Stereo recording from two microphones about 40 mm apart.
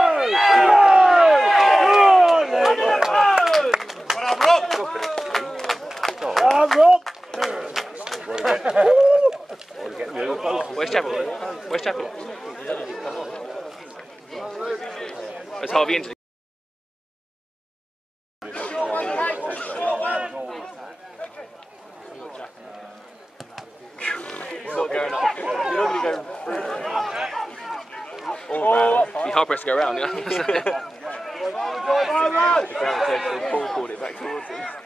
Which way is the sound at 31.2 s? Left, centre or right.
Centre.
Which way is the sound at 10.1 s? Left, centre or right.
Centre.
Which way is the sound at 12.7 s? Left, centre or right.
Left.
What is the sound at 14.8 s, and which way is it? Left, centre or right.
Chatter, centre.